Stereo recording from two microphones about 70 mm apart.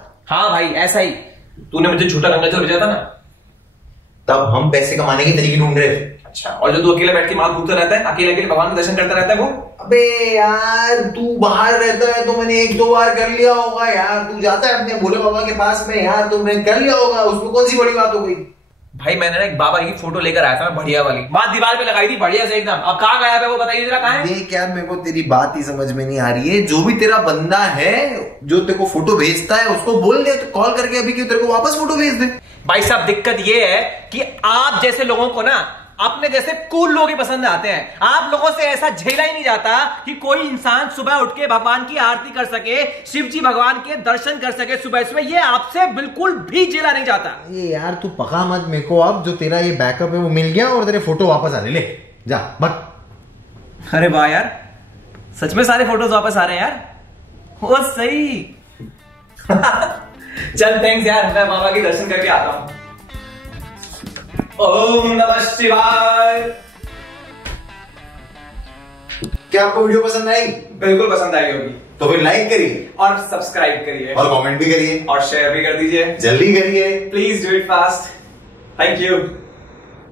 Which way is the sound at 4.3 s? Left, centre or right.
Left.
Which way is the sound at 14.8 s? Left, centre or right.
Right.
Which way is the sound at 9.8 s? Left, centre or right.
Left.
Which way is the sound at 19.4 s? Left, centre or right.
Centre.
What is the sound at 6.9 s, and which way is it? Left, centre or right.
A man's voice, right.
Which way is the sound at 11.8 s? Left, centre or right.
Left.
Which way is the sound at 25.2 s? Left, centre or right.
Centre.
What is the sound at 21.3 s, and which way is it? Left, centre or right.
A man's voice, right.